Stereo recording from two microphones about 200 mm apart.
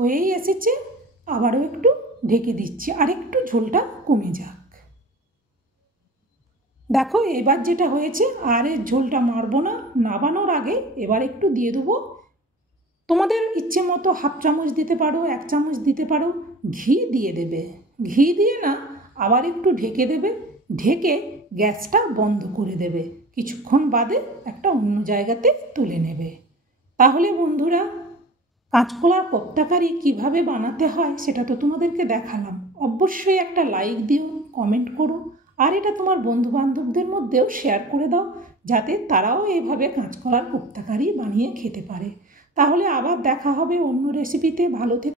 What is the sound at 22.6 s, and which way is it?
A woman's voice, 45° right (ahead or behind).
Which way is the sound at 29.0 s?
45° right (ahead or behind).